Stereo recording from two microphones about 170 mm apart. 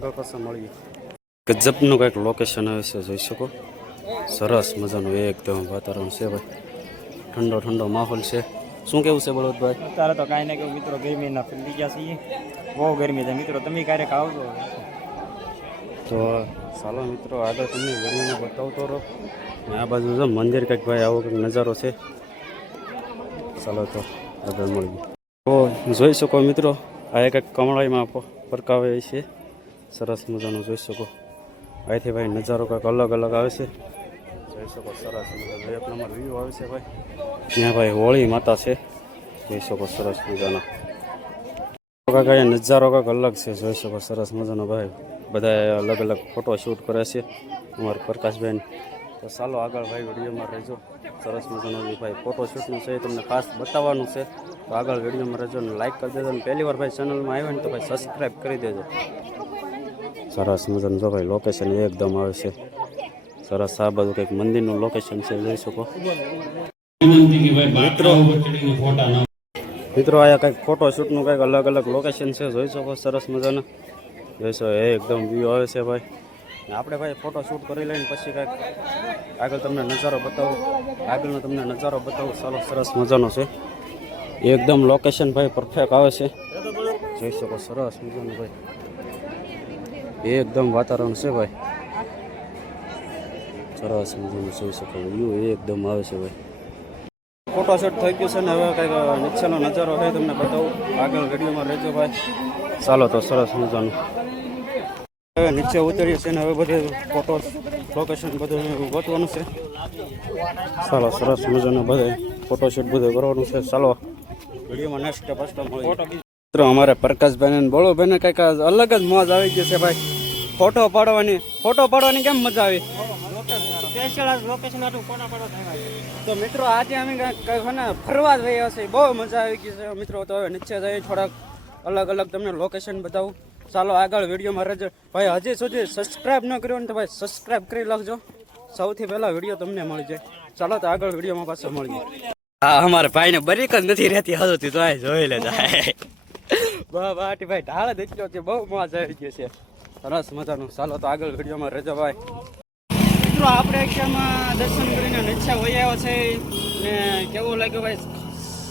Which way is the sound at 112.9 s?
15° left (ahead or behind).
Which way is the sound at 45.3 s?
5° left (ahead or behind).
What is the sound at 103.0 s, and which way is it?
Speech, 5° left (ahead or behind).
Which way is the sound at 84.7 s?
30° left (ahead or behind).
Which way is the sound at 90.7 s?
15° right (ahead or behind).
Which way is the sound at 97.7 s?
Centre (ahead or behind).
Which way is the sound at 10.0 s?
40° right (ahead or behind).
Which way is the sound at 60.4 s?
20° left (ahead or behind).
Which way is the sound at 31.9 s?
15° left (ahead or behind).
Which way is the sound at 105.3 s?
5° right (ahead or behind).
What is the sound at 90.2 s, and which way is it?
A man's voice, 15° right (ahead or behind).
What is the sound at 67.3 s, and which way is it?
A man's voice, 50° left (ahead or behind).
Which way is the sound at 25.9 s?
5° left (ahead or behind).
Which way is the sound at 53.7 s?
Centre (ahead or behind).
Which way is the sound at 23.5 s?
15° left (ahead or behind).